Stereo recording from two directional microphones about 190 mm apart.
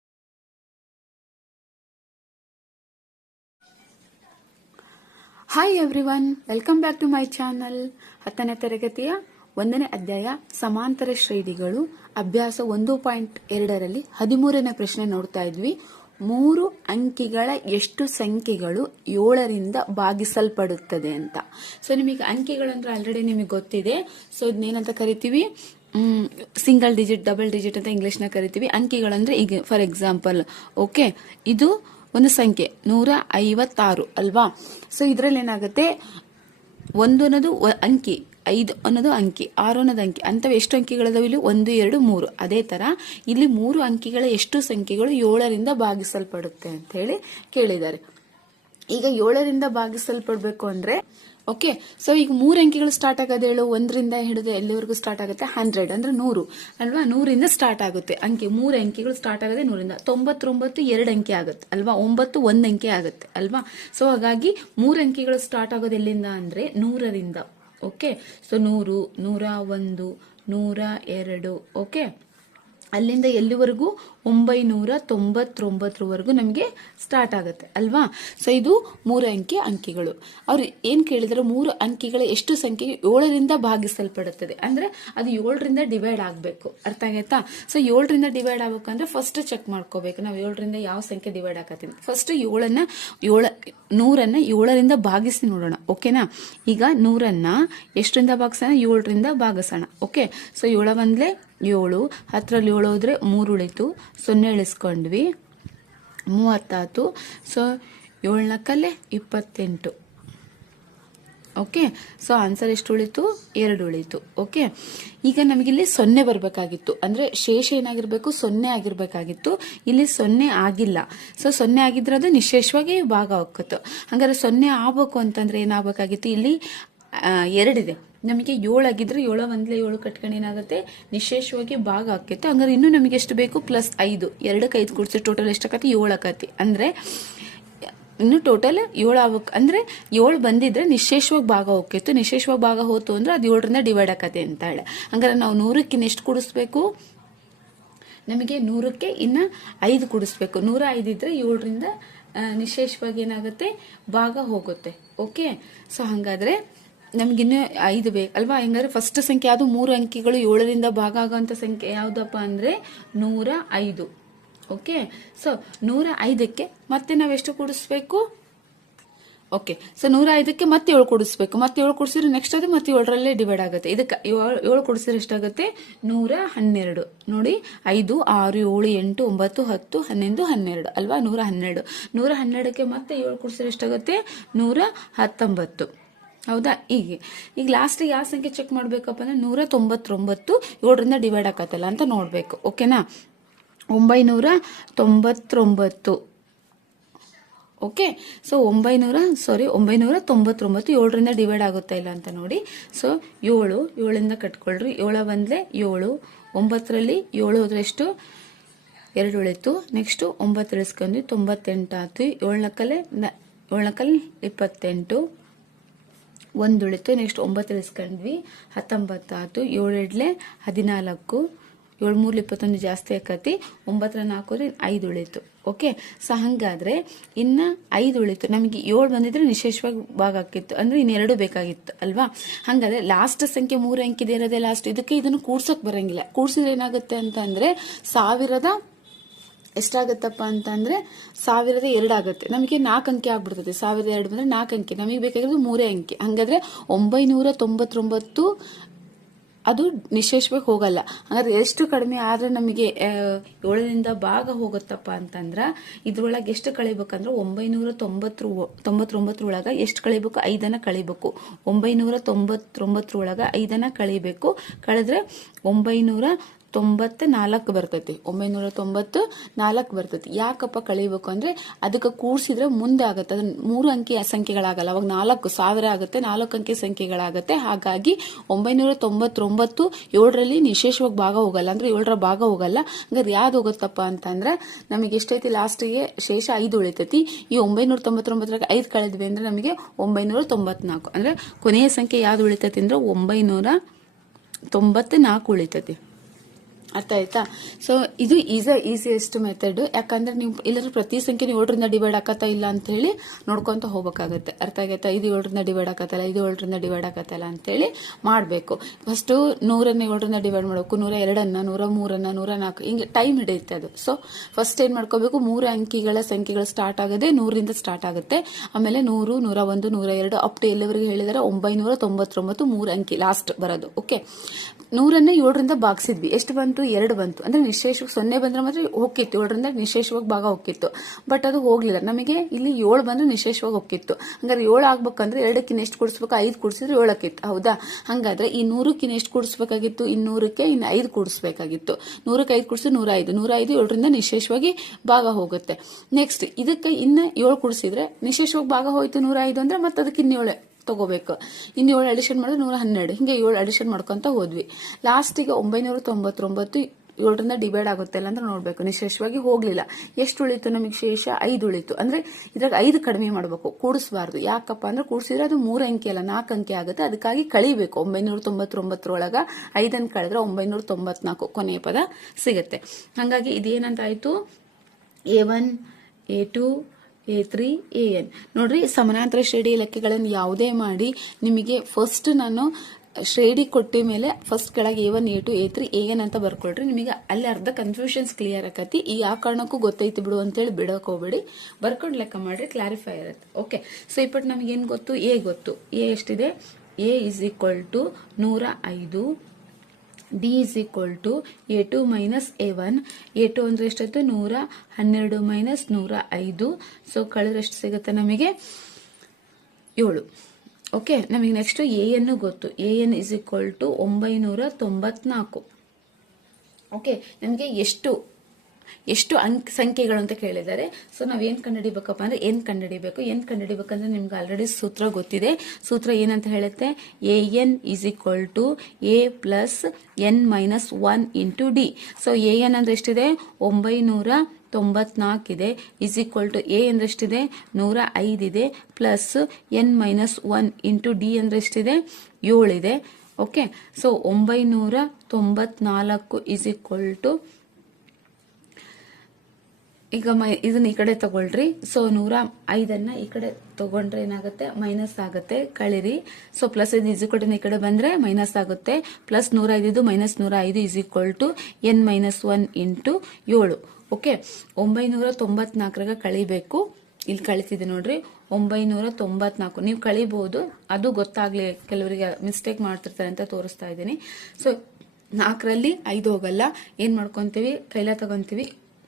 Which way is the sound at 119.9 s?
50° right (ahead or behind).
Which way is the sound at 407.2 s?
60° right (ahead or behind).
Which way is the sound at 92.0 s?
45° right (ahead or behind).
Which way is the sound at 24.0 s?
30° right (ahead or behind).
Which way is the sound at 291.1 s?
60° right (ahead or behind).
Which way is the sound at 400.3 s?
60° right (ahead or behind).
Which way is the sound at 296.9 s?
25° right (ahead or behind).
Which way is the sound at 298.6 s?
15° right (ahead or behind).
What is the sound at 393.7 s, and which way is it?
Speech, 55° right (ahead or behind).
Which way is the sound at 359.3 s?
15° right (ahead or behind).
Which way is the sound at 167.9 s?
35° right (ahead or behind).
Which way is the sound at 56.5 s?
55° right (ahead or behind).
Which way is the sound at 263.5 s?
40° right (ahead or behind).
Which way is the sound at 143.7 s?
45° right (ahead or behind).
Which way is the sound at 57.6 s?
45° right (ahead or behind).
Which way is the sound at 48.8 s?
15° right (ahead or behind).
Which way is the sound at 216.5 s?
50° right (ahead or behind).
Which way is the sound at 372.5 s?
45° right (ahead or behind).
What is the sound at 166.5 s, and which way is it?
A woman's voice, 35° right (ahead or behind).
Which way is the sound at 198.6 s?
50° right (ahead or behind).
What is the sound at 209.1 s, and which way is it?
A woman's voice, 55° right (ahead or behind).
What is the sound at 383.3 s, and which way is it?
A woman's voice, 25° right (ahead or behind).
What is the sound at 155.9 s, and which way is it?
A woman's voice, 40° right (ahead or behind).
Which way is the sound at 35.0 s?
15° right (ahead or behind).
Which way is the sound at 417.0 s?
50° right (ahead or behind).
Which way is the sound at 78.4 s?
35° right (ahead or behind).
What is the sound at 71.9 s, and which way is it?
A woman's voice, 65° right (ahead or behind).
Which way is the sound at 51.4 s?
25° right (ahead or behind).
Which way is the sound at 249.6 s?
25° right (ahead or behind).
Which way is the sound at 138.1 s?
45° right (ahead or behind).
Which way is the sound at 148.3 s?
50° right (ahead or behind).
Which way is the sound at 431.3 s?
60° right (ahead or behind).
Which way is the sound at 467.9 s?
60° right (ahead or behind).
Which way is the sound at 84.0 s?
55° right (ahead or behind).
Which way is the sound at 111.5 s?
55° right (ahead or behind).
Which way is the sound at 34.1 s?
25° right (ahead or behind).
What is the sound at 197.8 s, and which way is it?
A woman's voice, 30° right (ahead or behind).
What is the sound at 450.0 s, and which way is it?
A woman's voice, 55° right (ahead or behind).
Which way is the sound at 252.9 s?
45° right (ahead or behind).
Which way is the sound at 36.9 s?
50° right (ahead or behind).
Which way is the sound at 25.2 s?
45° right (ahead or behind).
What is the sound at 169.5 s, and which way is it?
A woman's voice, 35° right (ahead or behind).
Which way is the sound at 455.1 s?
60° right (ahead or behind).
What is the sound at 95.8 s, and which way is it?
A woman's voice, 60° right (ahead or behind).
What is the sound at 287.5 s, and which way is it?
A woman's voice, 25° right (ahead or behind).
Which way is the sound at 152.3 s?
50° right (ahead or behind).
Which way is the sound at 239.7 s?
20° right (ahead or behind).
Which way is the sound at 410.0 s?
60° right (ahead or behind).